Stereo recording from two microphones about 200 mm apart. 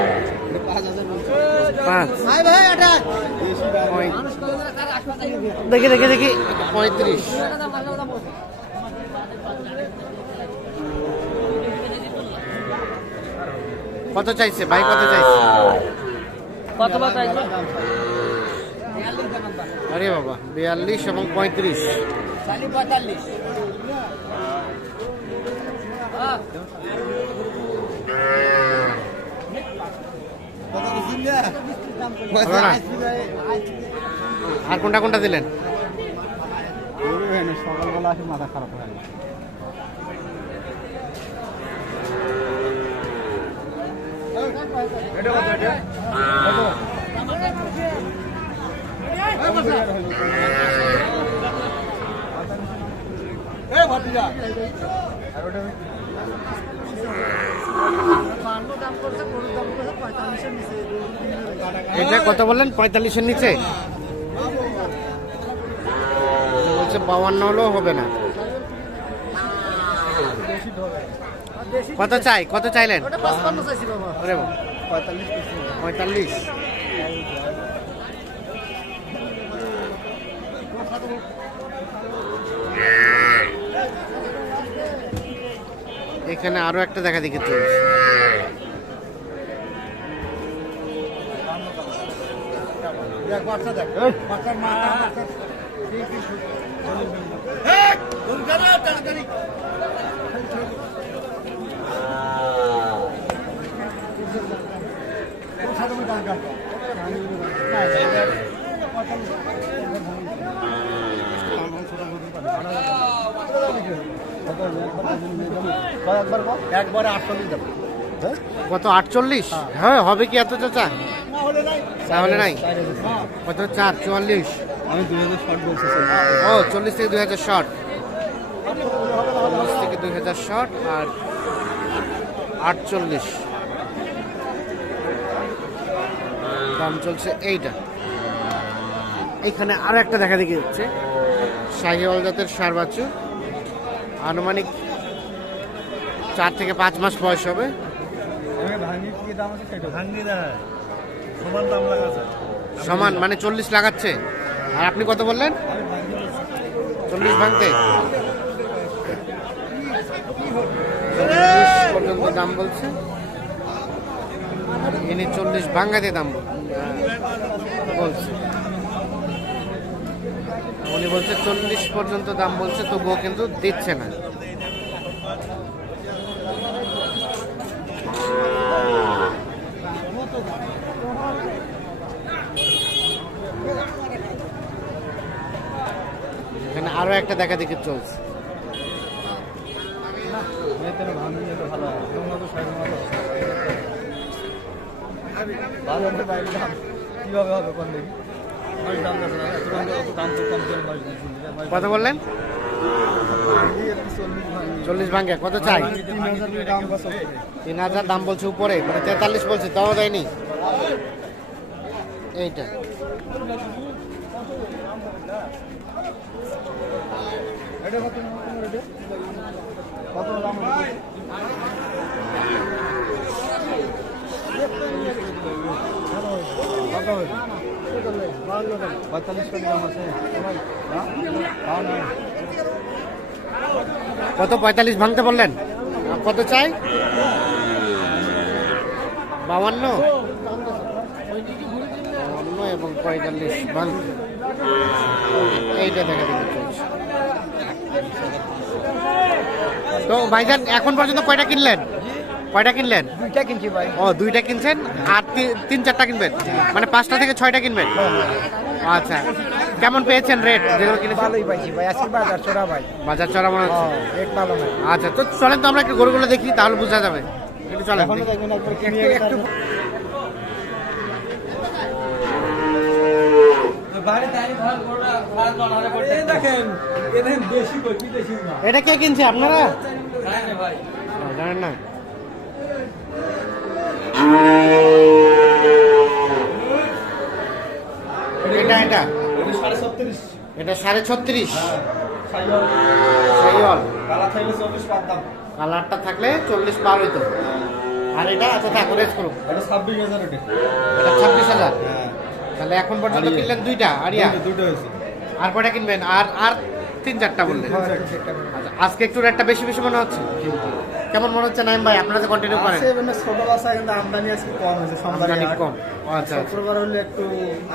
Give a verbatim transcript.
পাঁচ দেখি দেখি দেখি পঁয়ত্রিশ কত চাইছে ভাই? কত চাইছে? কত চাইছে? আরে বাবা, বিয়াল্লিশ এবং পঁয়ত্রিশ। আর কোনটা কোনটা দিলেন? সকালবেলা আসে মাথা খারাপ হয়ে গেল। এটা কত বললেন? পঁয়তাল্লিশের নিচে বলছে, বাউান্ন হলেও হবে না। কত চাই? কত চাইলেন? পঁয়তাল্লিশ। এখানে আরো একটা দেখা দেখি চলছে। কত? আটচল্লিশ। হ্যাঁ, হবে কি এত চাচা? তাহলে নাই। কত? চার চুয়াল্লিশ। আমি দুই হাজার শর্ট বলছি। ও, চল্লিশ থেকে দুই হাজার শর্ট, চল্লিশ থেকে দুই হাজার শর্ট আর আটচল্লিশ দাম চলছে এইটা। এখানে আর একটা দেখা দেখি হচ্ছে শাহিওয়াল জাতের ষাঁড় বাছুর, আনুমানিক চার থেকে পাঁচ মাস বয়স হবে। সমান মানে চল্লিশ লাগাচ্ছে। আর আপনি কত বললেন? চল্লিশ ভাঙতে পর্যন্ত দাম বলছে। ইনি চল্লিশ ভাঙাতে দাম বলছে। উনি বলছে চল্লিশ পর্যন্ত দাম বলছে, তবুও কিন্তু দিচ্ছে না। এখানে আরো একটা দেখা দেখি চলছে। কত বললেন? চল্লিশ ভাঙ্গে কত চাই? তিন হাজার দাম বলছে উপরে, মানে তেতাল্লিশ বলছে, তাও দেয়নি। এইটা কত? পঁয়তাল্লিশ ভাঙতে বললেন, কত চাই? বাউান্ন বাউান্ন এবং পঁয়তাল্লিশ ভাঙ। এইটা দেখা দেখি চলছে। তো ভাইজান এখন পর্যন্ত কয়টা কিনলেন? কয়টা কিনলেন? দুইটা কিনছি ভাই। ও দুইটা কিনছেন, আর তিন চারটা কিনবেন, মানে পাঁচটা থেকে ছয়টা কিনবেন। আচ্ছা, কেমন পেয়েছেন রেট? যেগুলো কিনেছেন ভালোই পাইছি ভাই। আজকে বাজার চড়া ভাই, বাজার চড়া মনে হচ্ছে, রেট ভালো না। আচ্ছা, তো চলেন তো আমরা একটু গরুগুলো দেখি, তাহলে বোঝা যাবে। একটু চলেন। একটু এটা কে কিনছে? আপনারা জানেন না? এটা এটা এটা সাড়ে ছত্রিশ। কালারটা থাকলে চল্লিশ পার হইতো। আর এটা আচ্ছা থাক, রেট করুন। এটা ছাব্বিশ হাজার। এটা ছাব্বিশ হাজার। তাহলে এখন পর্যন্ত কিনলেন দুইটা। আরিয়া দুটো হয়েছে, আর কয়টা কিনবেন? আর আর তিন চারটা বললেন। আজকে একটু রেটটা বেশি বেশি মনে হচ্ছে। কেমন মনে হচ্ছে নাইম ভাই? আপনারা কন্টিনিউ করেন। ছোট বাচ্চা কিন্তু আমদানি আজকে কম হয়েছে, আমদানি কম। আচ্ছা, শুক্রবার হলে একটু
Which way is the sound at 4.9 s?
30° left (ahead or behind).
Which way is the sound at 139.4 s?
15° left (ahead or behind).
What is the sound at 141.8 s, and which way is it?
Speech, 5° right (ahead or behind).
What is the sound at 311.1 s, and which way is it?
Speech, 20° left (ahead or behind).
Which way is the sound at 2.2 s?
45° right (ahead or behind).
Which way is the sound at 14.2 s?
Centre (ahead or behind).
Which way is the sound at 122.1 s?
Centre (ahead or behind).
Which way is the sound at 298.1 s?
10° left (ahead or behind).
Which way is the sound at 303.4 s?
Centre (ahead or behind).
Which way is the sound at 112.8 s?
45° right (ahead or behind).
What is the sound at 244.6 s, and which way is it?
A man's voice, 40° left (ahead or behind).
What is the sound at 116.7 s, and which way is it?
Speech, 10° left (ahead or behind).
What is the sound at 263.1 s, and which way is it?
A man's voice, 5° left (ahead or behind).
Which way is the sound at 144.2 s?
10° left (ahead or behind).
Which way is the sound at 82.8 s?
50° right (ahead or behind).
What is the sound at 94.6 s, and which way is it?
Speech, 50° left (ahead or behind).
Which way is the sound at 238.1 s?
50° right (ahead or behind).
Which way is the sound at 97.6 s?
50° right (ahead or behind).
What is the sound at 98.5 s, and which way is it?
A man's voice, 50° right (ahead or behind).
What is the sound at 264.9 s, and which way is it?
A man's voice, 5° left (ahead or behind).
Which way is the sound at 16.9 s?
30° left (ahead or behind).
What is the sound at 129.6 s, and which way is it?
Speech, centre (ahead or behind).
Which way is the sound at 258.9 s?
5° left (ahead or behind).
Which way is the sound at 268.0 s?
35° left (ahead or behind).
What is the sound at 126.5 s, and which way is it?
Speech, centre (ahead or behind).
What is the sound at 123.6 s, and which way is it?
Speech, 10° right (ahead or behind).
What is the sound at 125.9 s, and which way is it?
Speech, 15° right (ahead or behind).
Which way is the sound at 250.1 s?
5° left (ahead or behind).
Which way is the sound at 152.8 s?
Centre (ahead or behind).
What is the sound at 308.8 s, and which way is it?
A man's voice, 5° left (ahead or behind).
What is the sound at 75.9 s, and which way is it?
Speech, 10° left (ahead or behind).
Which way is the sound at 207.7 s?
Centre (ahead or behind).